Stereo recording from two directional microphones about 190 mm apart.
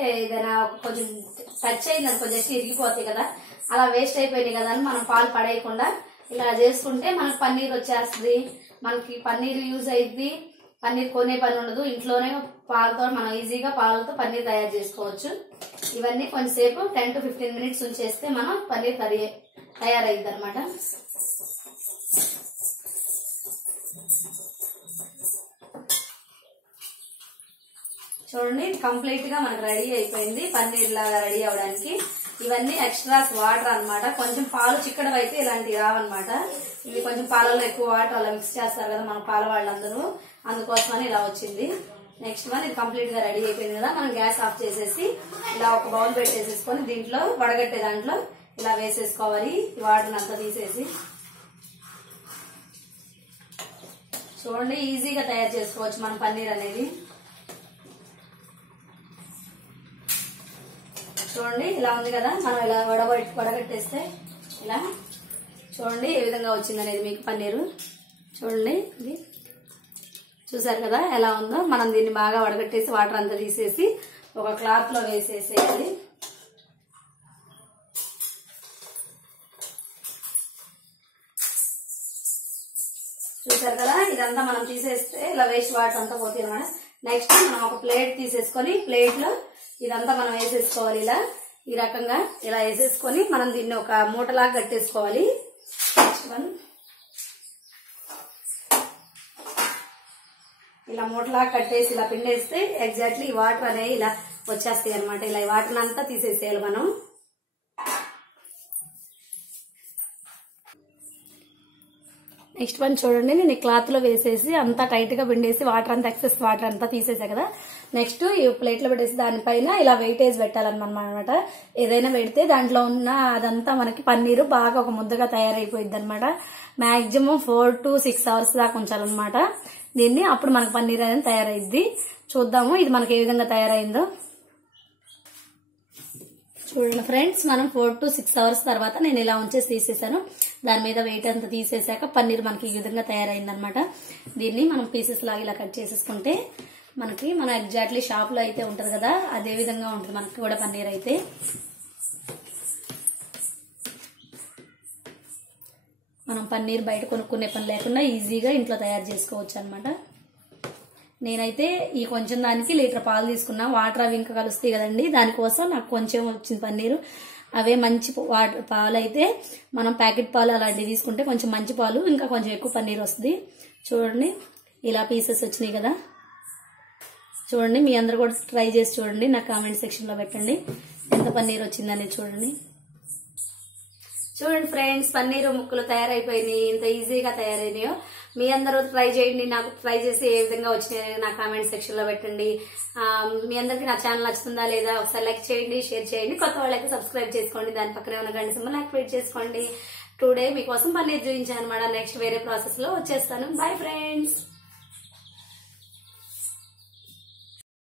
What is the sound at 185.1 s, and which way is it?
Speech, 10° right (ahead or behind).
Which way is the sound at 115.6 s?
10° right (ahead or behind).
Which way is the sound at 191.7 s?
10° right (ahead or behind).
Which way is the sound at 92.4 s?
10° right (ahead or behind).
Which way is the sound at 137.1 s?
40° right (ahead or behind).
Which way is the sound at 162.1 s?
45° right (ahead or behind).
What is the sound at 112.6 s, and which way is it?
A woman's voice, 5° right (ahead or behind).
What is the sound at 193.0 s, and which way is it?
Speech, 10° right (ahead or behind).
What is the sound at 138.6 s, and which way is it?
A woman's voice, 40° right (ahead or behind).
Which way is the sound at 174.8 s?
35° right (ahead or behind).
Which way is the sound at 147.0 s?
45° right (ahead or behind).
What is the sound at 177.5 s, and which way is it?
Speech, 35° right (ahead or behind).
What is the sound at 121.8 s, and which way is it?
A woman's voice, 10° right (ahead or behind).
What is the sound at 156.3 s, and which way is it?
A woman's voice, 45° right (ahead or behind).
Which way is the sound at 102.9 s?
10° right (ahead or behind).